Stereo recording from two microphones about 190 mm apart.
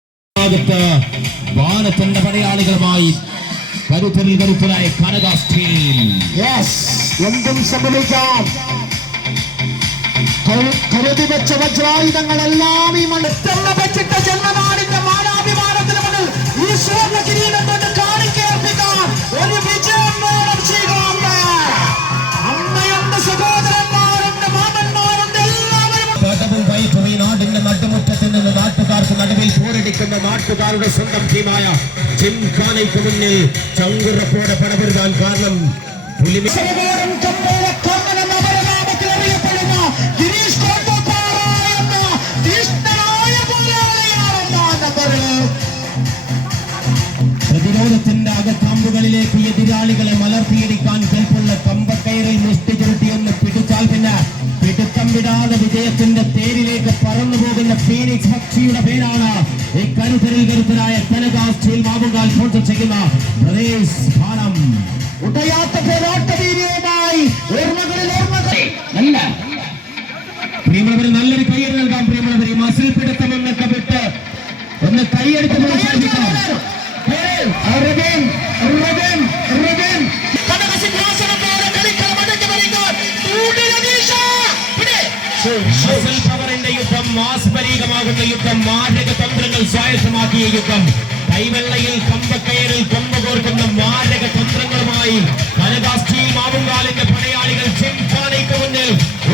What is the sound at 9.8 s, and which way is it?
Speech, 20° right (ahead or behind).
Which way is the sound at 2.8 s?
25° right (ahead or behind).